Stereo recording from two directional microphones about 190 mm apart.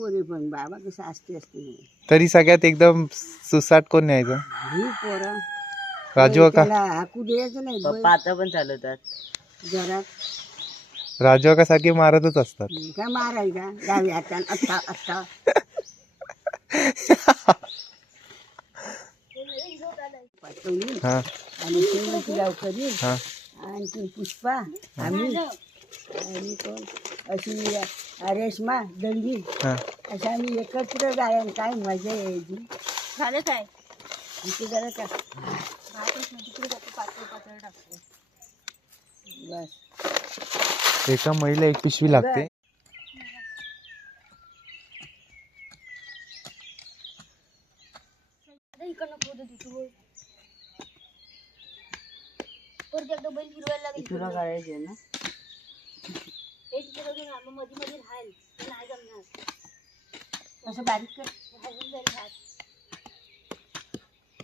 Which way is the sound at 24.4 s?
5° right (ahead or behind).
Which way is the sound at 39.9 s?
20° right (ahead or behind).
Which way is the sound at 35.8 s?
30° right (ahead or behind).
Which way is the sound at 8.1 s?
40° left (ahead or behind).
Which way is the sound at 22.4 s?
30° right (ahead or behind).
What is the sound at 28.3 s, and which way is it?
Speech, 5° right (ahead or behind).